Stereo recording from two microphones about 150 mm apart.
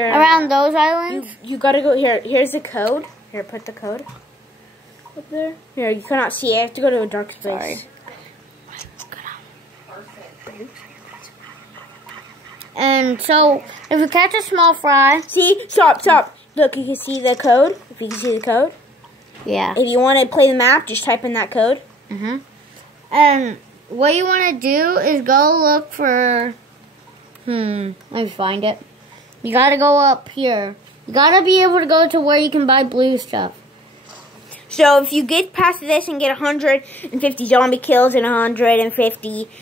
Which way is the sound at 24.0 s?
50° right (ahead or behind).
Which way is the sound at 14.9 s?
20° right (ahead or behind).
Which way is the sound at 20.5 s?
15° left (ahead or behind).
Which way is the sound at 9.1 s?
60° right (ahead or behind).